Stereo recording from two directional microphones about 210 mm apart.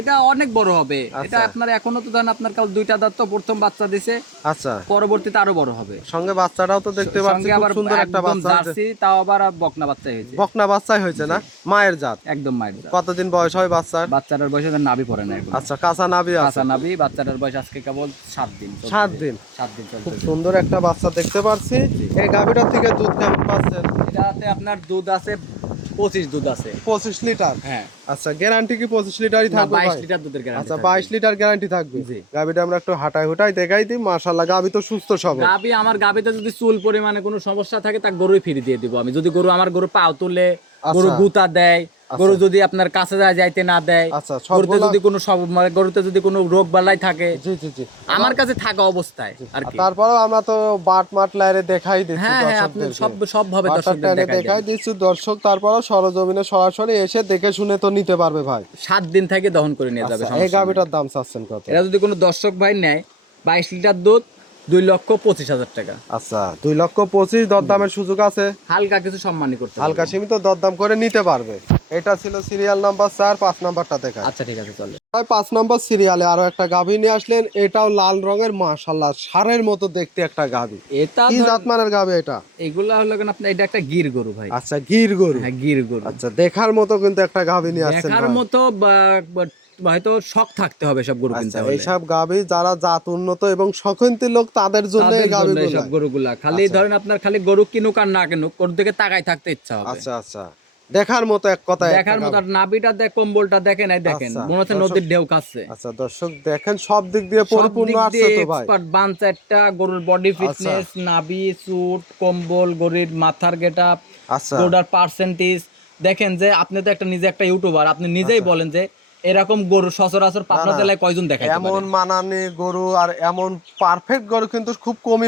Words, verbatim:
এটা অনেক বড় হবে। এটা আপনার এখনো তো জানেন আপনার কাল দুইটা দাঁত, তো প্রথম বাচ্চা দিছে। আচ্ছা, পরবর্তীতে আরো বড় হবে। সঙ্গে বাচ্চাটাও তো দেখতে পাচ্ছি খুব সুন্দর একটা বাচ্চা জার্সি, তাও আবার বকনা বাচ্চাই হয়েছে। বকনা বাচ্চাই হয়েছে না, মায়ের জাত, একদম মায়ের জাত। কতদিন বয়স হয় বাচ্চার? বাচ্চাটার বয়স নাভি পড়ে না এখন। আচ্ছা, কাঁচা নাভি আছে। কাঁচা নাভি। বাচ্চাটার বয়স আজকে কেবল সাত দিন। সাত দিন সাত দিন খুব সুন্দর একটা বাচ্চা দেখতে পাচ্ছি। এই গাভীটার থেকে দুধ কেমন পাচ্ছেন? এটাতে আপনার দুধ আছে পঁচিশ, দুধ আছে পঁচিশ লিটার। হ্যাঁ। আচ্ছা, গ্যারান্টি কি পঁচিশ লিটারই থাকবে? বাইশ লিটার দুধের গ্যারান্টি। আচ্ছা, বাইশ লিটার গ্যারান্টি থাকবে। জি। গাভীটা আমরা একটু হাঁটাই হুটাই দেখাই দিই। মাশাআল্লাহ, গাভী তো সুস্থ সবল। গাভী আমার গাভীতে যদি চুল পরিমাণে কোনো সমস্যা থাকে তা গরুই ফ্রি দিয়ে দিব আমি। যদি গরু আমার গরু পাও তুলে, গরু গুতা দেয়, গরু যদি আপনার কাছে যাইতে না দেয়, গরুতে যদি কোনো সব গরুতে যদি কোনো রোগ বালাই থাকে, জি জি জি আমার কাছে থাকা অবস্থায় আর কি। তারপরেও আমরা তো বাট মাট লাইরে দেখাই দিচ্ছি। হ্যাঁ হ্যাঁ, আপনি সব সব ভাবে দর্শকদের দেখাই দিচ্ছি দর্শক। তারপরেও সরজমিনে সরাসরি এসে দেখে শুনে তো নিতে পারবে ভাই। সাত দিন থেকে দহন করে নিয়ে যাবে। এই গাভীটার দাম চাচ্ছেন কত? এটা যদি কোনো দর্শক ভাই নেয়, বাইশ লিটার দুধ, দুই লক্ষ পঁচিশ হাজার টাকা। আচ্ছা, দুই লক্ষ পঁচিশ। দরদামের সুযোগ আছে? হালকা কিছু সম্মানী করতে, হালকা সীমিত দরদাম করে নিতে পারবে। এটা ছিল সিরিয়াল নাম্বার চার। পাঁচ নাম্বারটা দেখা। আচ্ছা ঠিক আছে, চলে ভাই। পাঁচ নাম্বার সিরিয়ালে আরো একটা গাভী নিয়ে আসলেন। এটাও লাল রঙের, মাশাআল্লাহ ষাঁড়ের মতো দেখতে একটা গাভী। এটা কি জাতমানের গাভী এটা? এগুলা হলো কেন আপনার, এটা একটা গির গরু ভাই। আচ্ছা, গির গরু। হ্যাঁ, গির গরু। আচ্ছা, দেখার মতো কিন্তু একটা গাভী নিয়ে আসছেন। দেখার মতো হয়তো শখ থাকতে হবে সব গরু কিনতে হবে। এইসব গাভী যারা জাত উন্নত এবং শৌখিনতি লোক, তাদের জন্য এই গাভীগুলো, সব গরুগুলা। খালি ধরেন আপনার খালি গরু কিনুক আর না কিনুক, ওর দিকে তাকাই থাকতে ইচ্ছা হবে। আচ্ছা আচ্ছা, দেখার মতো এক কথা, দেখার মতো। নাভিটা দেখ, কম্বলটা দেখেন, এই দেখেন মনে হচ্ছে নদীর ঢেউ খাচ্ছে। আচ্ছা দর্শক দেখেন, সব দিক দিয়ে পরিপূর্ণ আছে তো ভাই। এক্সপার্ট বান চারটা, গরুর বডি ফিটনেস, নাভি, চুট, কম্বল, গরুর মাথার গেটআপ, গরুর পার্সেন্টেজ দেখেন। যে আপনি তো একটা নিজে একটা ইউটিউবার, আপনি নিজেই বলেন যে এরকম গরু সচরাচর পাবনা জেলায় কয়জন দেখায়? এমন মানানি গরু আর এমন পারফেক্ট গরু কিন্তু খুব কমই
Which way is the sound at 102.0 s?
55° right (ahead or behind).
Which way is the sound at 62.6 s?
50° right (ahead or behind).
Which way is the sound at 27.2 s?
35° right (ahead or behind).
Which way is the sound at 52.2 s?
55° right (ahead or behind).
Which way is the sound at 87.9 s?
55° right (ahead or behind).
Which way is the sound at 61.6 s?
45° right (ahead or behind).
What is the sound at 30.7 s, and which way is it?
Speech, 20° right (ahead or behind).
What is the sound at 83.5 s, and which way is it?
A man's voice, 60° right (ahead or behind).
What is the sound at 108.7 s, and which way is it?
Speech, 60° right (ahead or behind).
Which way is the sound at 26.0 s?
45° left (ahead or behind).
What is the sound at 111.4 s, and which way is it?
Speech, 35° right (ahead or behind).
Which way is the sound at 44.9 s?
60° right (ahead or behind).